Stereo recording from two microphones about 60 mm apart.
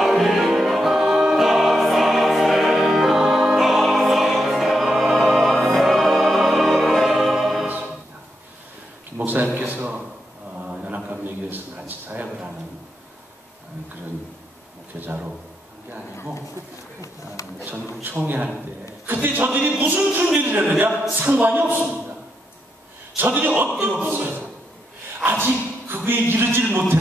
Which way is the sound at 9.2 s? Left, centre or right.
Right.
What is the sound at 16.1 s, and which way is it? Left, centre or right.
Speech, left.